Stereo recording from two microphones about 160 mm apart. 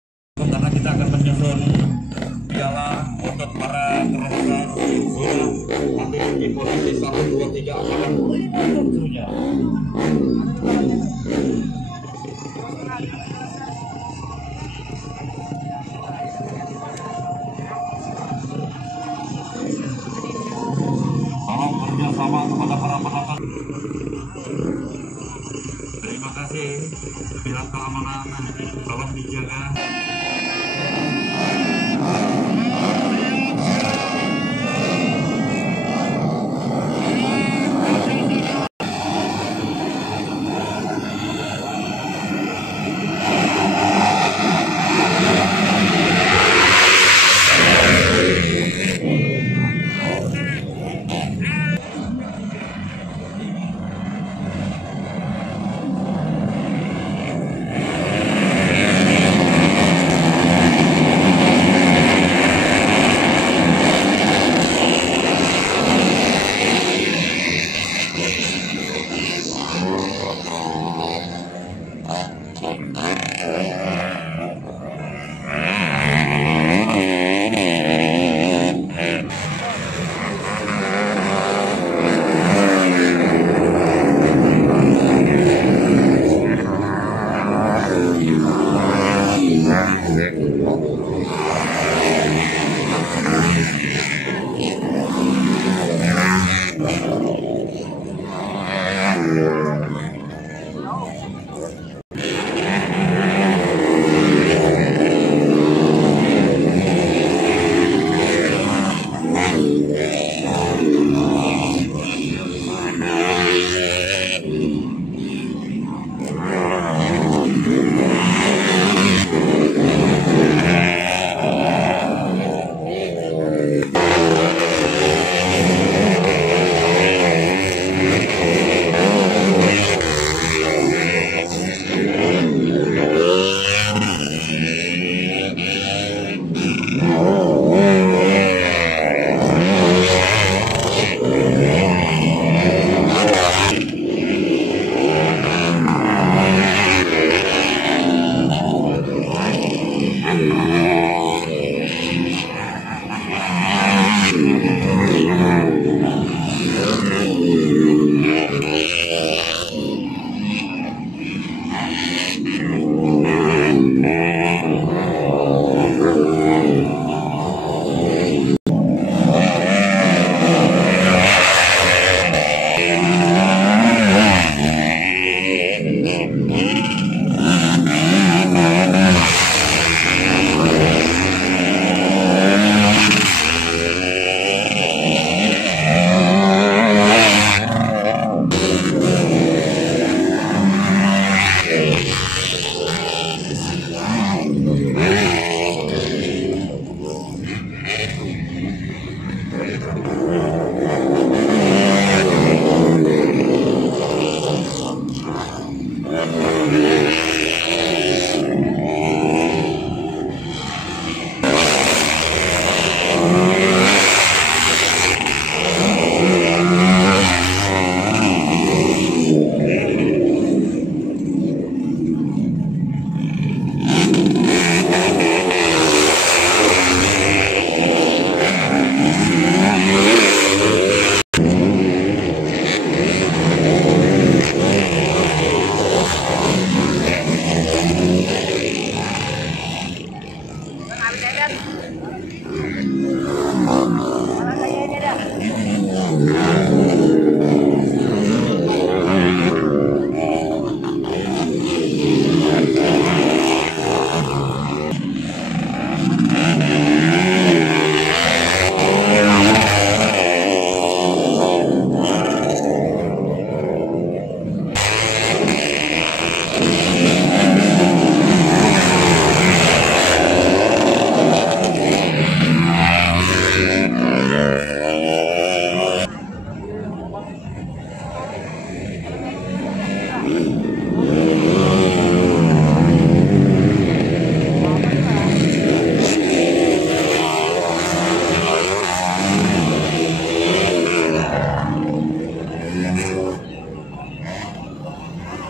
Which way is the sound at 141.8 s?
60° right (ahead or behind).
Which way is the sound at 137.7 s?
40° right (ahead or behind).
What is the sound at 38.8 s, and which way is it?
Music, 5° right (ahead or behind).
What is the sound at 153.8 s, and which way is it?
Vehicle, 5° left (ahead or behind).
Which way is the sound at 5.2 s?
45° left (ahead or behind).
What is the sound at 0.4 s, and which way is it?
Vehicle, 15° right (ahead or behind).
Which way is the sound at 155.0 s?
Centre (ahead or behind).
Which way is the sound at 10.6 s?
40° left (ahead or behind).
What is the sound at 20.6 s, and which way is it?
Music, 10° right (ahead or behind).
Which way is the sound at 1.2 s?
Centre (ahead or behind).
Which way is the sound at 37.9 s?
Centre (ahead or behind).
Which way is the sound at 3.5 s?
Centre (ahead or behind).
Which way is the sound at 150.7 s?
Centre (ahead or behind).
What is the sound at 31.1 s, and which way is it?
Vehicle, centre (ahead or behind).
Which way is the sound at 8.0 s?
40° left (ahead or behind).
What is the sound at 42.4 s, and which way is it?
Music, 5° right (ahead or behind).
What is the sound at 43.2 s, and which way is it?
Vehicle, 15° right (ahead or behind).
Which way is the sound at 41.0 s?
Centre (ahead or behind).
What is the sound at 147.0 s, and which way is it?
Music, 70° right (ahead or behind).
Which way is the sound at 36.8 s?
Centre (ahead or behind).